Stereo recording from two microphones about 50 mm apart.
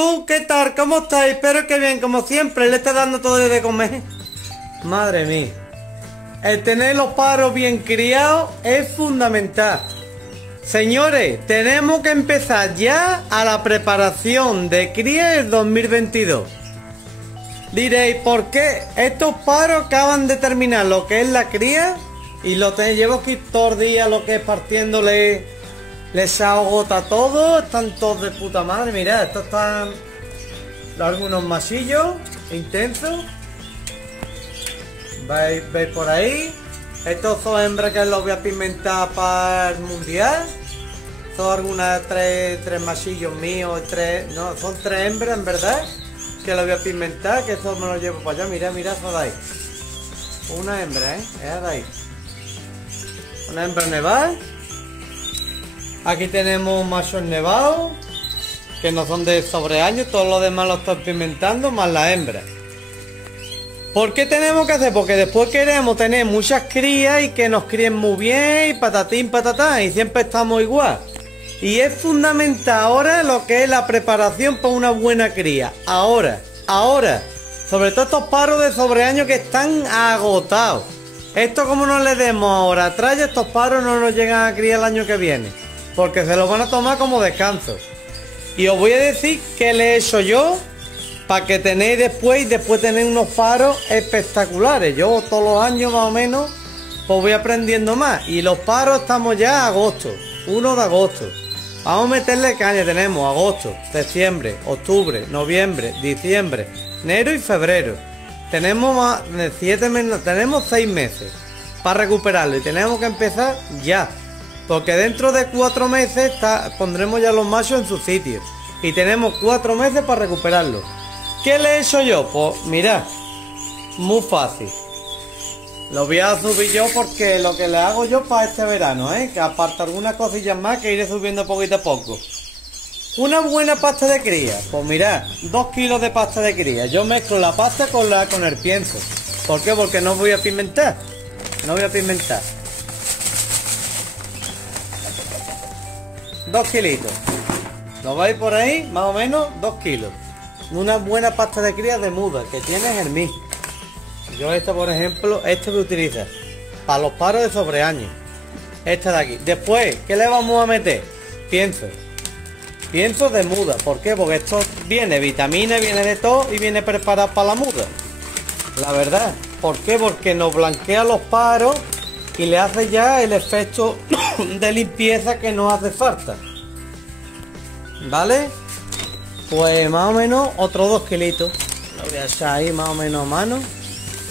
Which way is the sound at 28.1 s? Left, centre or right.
Left.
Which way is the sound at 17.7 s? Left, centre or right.
Right.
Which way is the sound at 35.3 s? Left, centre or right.
Left.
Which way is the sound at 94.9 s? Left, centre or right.
Left.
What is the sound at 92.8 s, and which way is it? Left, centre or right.
Speech, left.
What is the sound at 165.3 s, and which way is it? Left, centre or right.
Speech, centre.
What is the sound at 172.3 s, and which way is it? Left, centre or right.
Speech, centre.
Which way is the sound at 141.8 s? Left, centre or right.
Right.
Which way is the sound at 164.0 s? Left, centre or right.
Right.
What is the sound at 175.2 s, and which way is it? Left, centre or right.
Speech, centre.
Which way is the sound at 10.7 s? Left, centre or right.
Centre.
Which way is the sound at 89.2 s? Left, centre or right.
Centre.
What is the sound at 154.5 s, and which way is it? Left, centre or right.
Speech, centre.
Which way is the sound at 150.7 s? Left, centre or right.
Right.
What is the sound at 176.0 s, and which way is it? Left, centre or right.
Speech, left.